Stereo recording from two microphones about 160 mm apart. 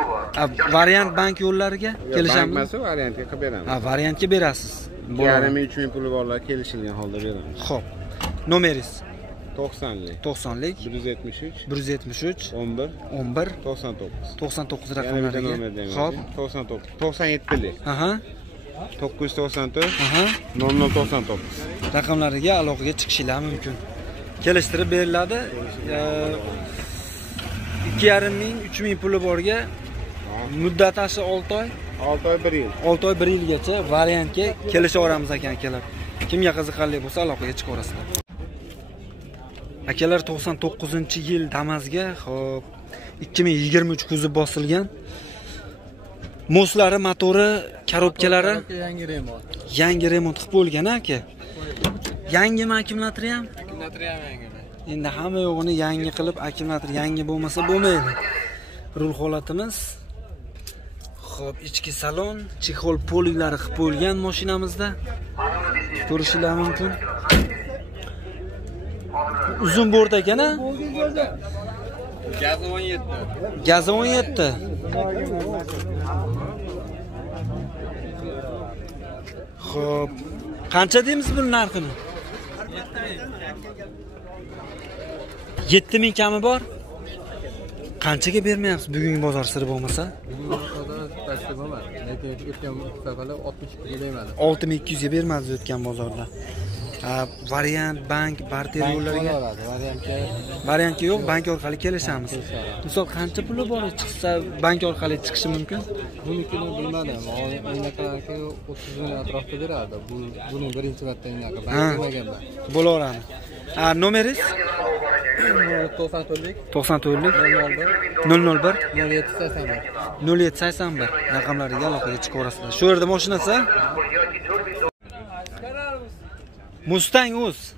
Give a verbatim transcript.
Variant bank yo'llariga kelishamiz. Bank emas, variantga qilib beramiz. Ha, variantga berasiz. Yarim uch ming puli borlar kelishilgan holda beramiz. Xo'p. Nomeringiz? to'qsonlik. to'qsonlik. bir yuz yetmish uch. bir yuz yetmish uch. o'n bir. o'n bir. to'qson to'qqiz. to'qson to'qqiz raqamlariga. Xo'p. to'qson to'qqiz. to'qson yettilik. Aha. to'qqiz yuz to'qson to'rt. Aha. nol nol to'qson to'qqiz. Raqamlariga aloqaga chiqishinglar mumkin. Kelishtirib beriladi. ikki yarim ming, uch ming puli borga muddati olti oy. olti oy bir yil. olti oy bir yilgacha variantga kelishaveramiz ekan akalar. Kimga qiziqarli bo'lsa aloqaga chiqaverasizlar. Akalar to'qson to'qqizinchi yil Damas'ga, xo'p, ikki ming yigirma uch kuzov bosilgan. Moslari, motori, korobkalari yangi remont. Yangi remont qilib bo'lgan aka. Yangimi akkumulyatori ham? Akkumulyatori ham yangi. Endi hamma yo'g'ini yangi qilib, akkumulyator yangi bo'lmasa bo'lmaydi. Rul holatimiz. Xo'p, ichki salon, chexol poliklari qilib bo'lgan mashinamizda. Ko'rishinglar mumkin. Uzun bo'rt ekan-a? Gazi o'n yetti. Gazi o'n yetti. Xo'p, qancha deymiz bu narxini? yetti ming kami bor? Qanchaga bermayapsiz bugungi bozor siri bo'lmasa? olti ming ikki yuz ga bermadi o'tgan bozorda. Variant, bank, barter yo'llariga. Variantga. Variantga yo'q, bank orqali kelishamiz. Misol qancha puli bor chiqsa, bank orqali chiqishi mumkin? Bunikini bilmadim. O'yinlarga o'ttiz ming atrofida beradi. Bu buni birinchi marta o'ynaga bank qilmaganman. Bo'laveradi. Ha, nomeringiz? to'qson to'rtlik. to'qson to'rtlik. nol nol bir. nol yetti sakson bir. nol yetti sakson bir raqamlariga aloqaga chiqaverasizlar. Shu yerda mashinasi? Mustang o'z.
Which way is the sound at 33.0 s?
35° left (ahead or behind).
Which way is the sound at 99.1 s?
50° right (ahead or behind).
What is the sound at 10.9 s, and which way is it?
Speech, 30° right (ahead or behind).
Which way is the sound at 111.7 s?
15° left (ahead or behind).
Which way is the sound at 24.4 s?
15° left (ahead or behind).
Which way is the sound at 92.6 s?
25° right (ahead or behind).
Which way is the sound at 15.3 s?
35° right (ahead or behind).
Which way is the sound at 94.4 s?
25° left (ahead or behind).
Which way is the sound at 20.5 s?
35° right (ahead or behind).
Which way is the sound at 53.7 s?
45° left (ahead or behind).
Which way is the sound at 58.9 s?
30° left (ahead or behind).